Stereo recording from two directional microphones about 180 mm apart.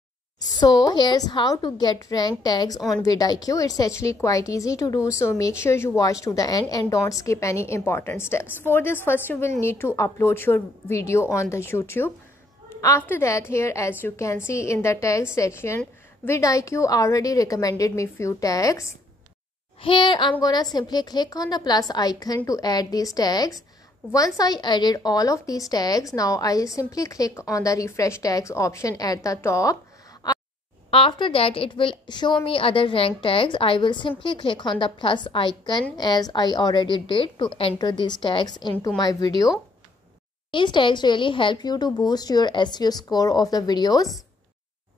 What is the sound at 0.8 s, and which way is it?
A woman's voice, 20° left (ahead or behind).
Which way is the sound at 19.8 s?
25° left (ahead or behind).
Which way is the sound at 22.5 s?
20° left (ahead or behind).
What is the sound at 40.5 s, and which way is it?
A woman's voice, 25° left (ahead or behind).